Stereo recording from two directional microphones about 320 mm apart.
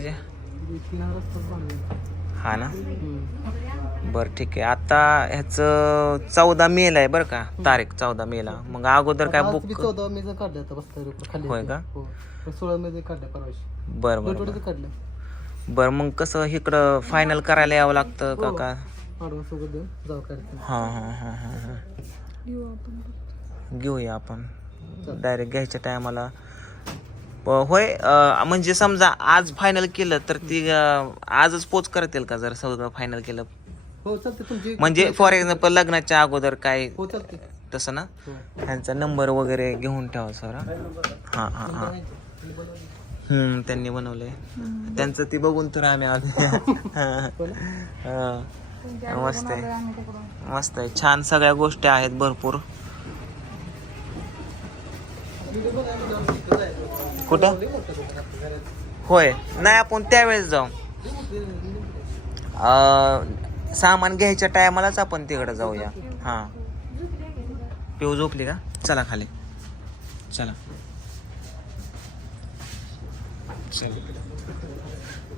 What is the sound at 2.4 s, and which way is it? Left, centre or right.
Speech, centre.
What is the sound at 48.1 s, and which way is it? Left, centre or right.
Speech, centre.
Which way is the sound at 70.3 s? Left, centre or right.
Centre.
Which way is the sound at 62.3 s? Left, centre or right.
Centre.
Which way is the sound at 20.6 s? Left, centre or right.
Centre.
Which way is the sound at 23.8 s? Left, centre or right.
Centre.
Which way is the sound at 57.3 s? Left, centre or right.
Right.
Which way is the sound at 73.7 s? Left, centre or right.
Left.